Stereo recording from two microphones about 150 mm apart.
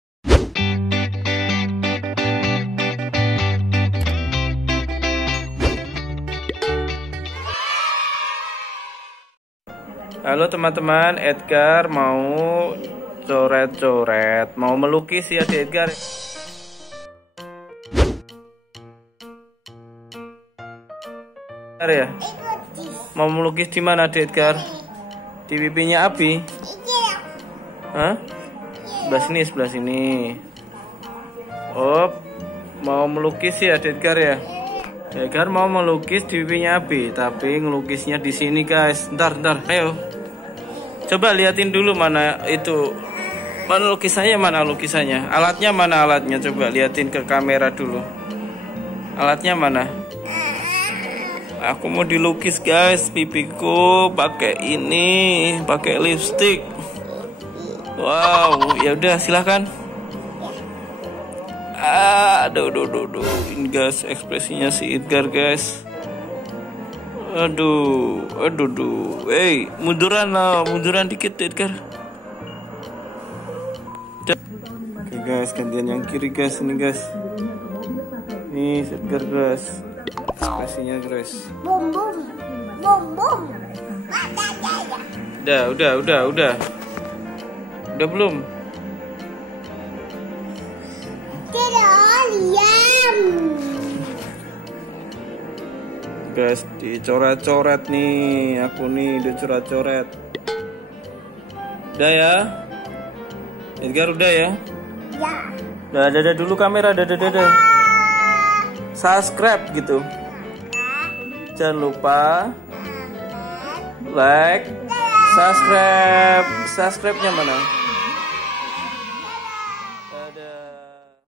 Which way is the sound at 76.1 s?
45° right (ahead or behind).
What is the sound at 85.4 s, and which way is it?
Speech, centre (ahead or behind).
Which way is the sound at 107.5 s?
5° left (ahead or behind).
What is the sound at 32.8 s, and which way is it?
A man's voice, 5° right (ahead or behind).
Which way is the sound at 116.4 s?
Centre (ahead or behind).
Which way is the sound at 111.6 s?
20° right (ahead or behind).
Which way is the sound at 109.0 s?
20° right (ahead or behind).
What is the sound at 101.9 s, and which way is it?
Speech, 60° right (ahead or behind).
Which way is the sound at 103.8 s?
65° right (ahead or behind).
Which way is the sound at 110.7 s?
Centre (ahead or behind).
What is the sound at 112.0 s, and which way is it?
Speech, 20° right (ahead or behind).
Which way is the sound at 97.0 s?
65° right (ahead or behind).